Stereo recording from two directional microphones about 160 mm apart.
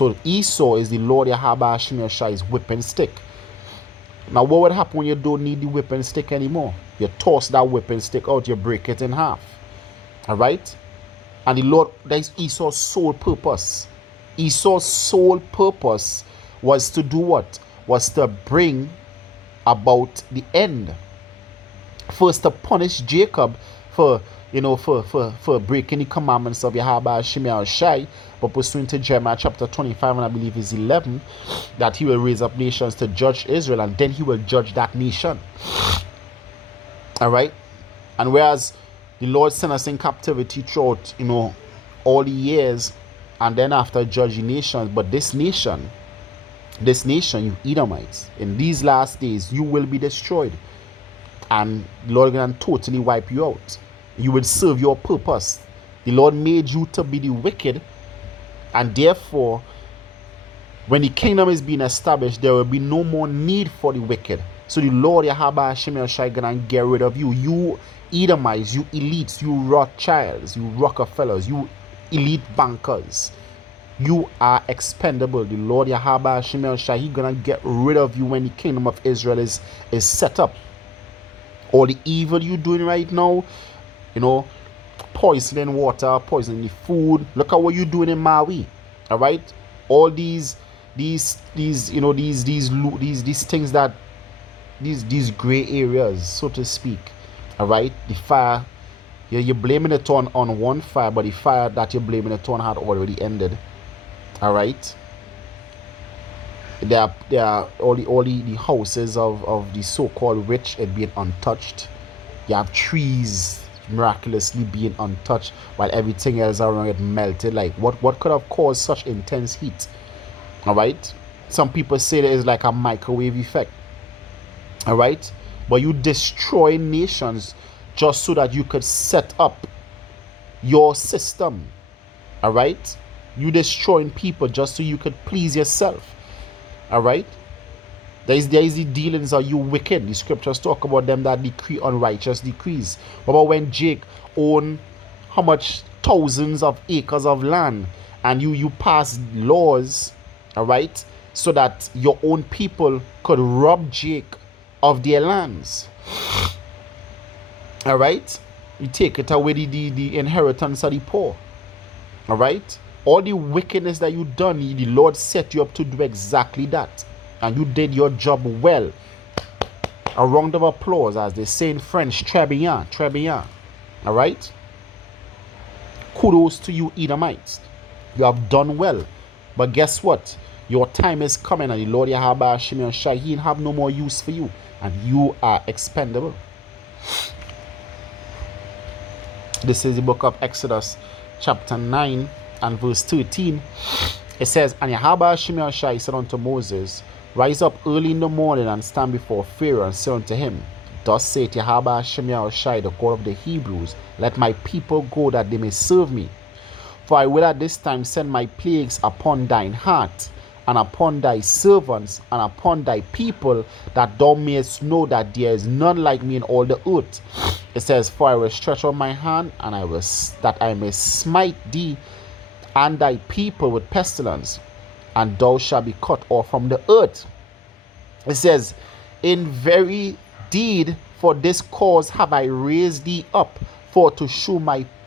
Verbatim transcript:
So Esau is the Lord Yahweh Hashem Yeshai's whipping stick. Now what would happen when you don't need the whipping stick anymore? You toss that whipping stick out, you break it in half. Alright? And the Lord, that is Esau's sole purpose. Esau's sole purpose was to do what? Was to bring about the end. First to punish Jacob for, you know, for, for, for breaking the commandments of Yahweh Hashem Yeshai, but pursuant to Jeremiah chapter twenty-five, and I believe is eleven, that he will raise up nations to judge Israel, and then he will judge that nation. Alright? And whereas the Lord sent us in captivity throughout, you know, all the years, and then after judging nations, but this nation, this nation, you Edomites, in these last days, you will be destroyed. And the Lord can totally wipe you out. You will serve your purpose. The Lord made you to be the wicked, and therefore, when the kingdom is being established, there will be no more need for the wicked. So the Lord Yahweh Hashem Yeshai gonna get rid of you. You Edomites, you elites, you Rothschilds, you Rockefellers, you elite bankers. You are expendable. The Lord Yahweh Hashem Yeshai, He gonna get rid of you when the kingdom of Israel is, is set up. All the evil you're doing right now, you know, poisoning water, poisoning the food. Look at what you're doing in Maui. All right, all these, these, these, you know, these, these, these, these things that, these, these gray areas, so to speak. All right, the fire, you're, you're blaming it on on one fire, but the fire that you're blaming it on had already ended. All right. There are, there are all the all the, the houses of, of the so-called rich and being untouched. You have trees miraculously being untouched while everything else around it melted. Like what, what could have caused such intense heat? Alright? Some people say that it's like a microwave effect. Alright? But you destroy nations just so that you could set up your system. Alright? You destroying people just so you could please yourself. Alright? There is, there is the dealings of you wicked. The scriptures talk about them that decree unrighteous decrees. What about when Jake owned how much thousands of acres of land, and you, you pass laws, alright, so that your own people could rob Jake of their lands. Alright? You take it away the, the, the inheritance of the poor. Alright? All the wickedness that you done, the Lord set you up to do exactly that. And you did your job well. A round of applause, as they say in French. Très bien, très bien. Alright? Kudos to you, Edomites. You have done well. But guess what? Your time is coming, and the Lord Yahweh Hashem Yeshai, He have no more use for you. And you are expendable. This is the book of Exodus, chapter nine. And verse thirteen, it says, And Yahweh Hashem Yeshai said unto Moses, Rise up early in the morning and stand before Pharaoh, and say unto him, Thus saith Yahweh Hashem Yeshai, the God of the Hebrews, Let my people go, that they may serve me. For I will at this time send my plagues upon thine heart, and upon thy servants, and upon thy people, that thou mayest know that there is none like me in all the earth. It says, For I will stretch out my hand, and I will that I may smite thee and thy people with pestilence, and thou shalt be cut off from the earth. It says, In very deed, for this cause have I raised thee up, for to shew my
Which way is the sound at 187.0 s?
20° right (ahead or behind).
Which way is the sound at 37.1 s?
30° right (ahead or behind).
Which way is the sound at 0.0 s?
30° right (ahead or behind).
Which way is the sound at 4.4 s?
30° right (ahead or behind).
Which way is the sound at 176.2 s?
35° right (ahead or behind).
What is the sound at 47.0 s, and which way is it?
Speech, 30° right (ahead or behind).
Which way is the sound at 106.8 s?
30° right (ahead or behind).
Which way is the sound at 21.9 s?
25° right (ahead or behind).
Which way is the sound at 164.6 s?
35° right (ahead or behind).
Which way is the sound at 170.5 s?
40° right (ahead or behind).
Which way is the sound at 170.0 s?
25° right (ahead or behind).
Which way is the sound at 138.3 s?
30° right (ahead or behind).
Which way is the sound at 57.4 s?
35° right (ahead or behind).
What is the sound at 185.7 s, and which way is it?
Speech, 30° right (ahead or behind).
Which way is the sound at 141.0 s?
35° right (ahead or behind).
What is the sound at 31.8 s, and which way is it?
Speech, 35° right (ahead or behind).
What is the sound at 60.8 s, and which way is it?
Speech, 35° right (ahead or behind).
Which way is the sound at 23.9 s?
25° right (ahead or behind).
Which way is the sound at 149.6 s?
30° right (ahead or behind).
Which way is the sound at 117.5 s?
30° right (ahead or behind).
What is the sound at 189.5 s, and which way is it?
Speech, 30° right (ahead or behind).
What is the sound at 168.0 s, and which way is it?
Speech, 25° right (ahead or behind).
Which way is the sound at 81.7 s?
35° right (ahead or behind).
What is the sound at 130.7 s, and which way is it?
Speech, 25° right (ahead or behind).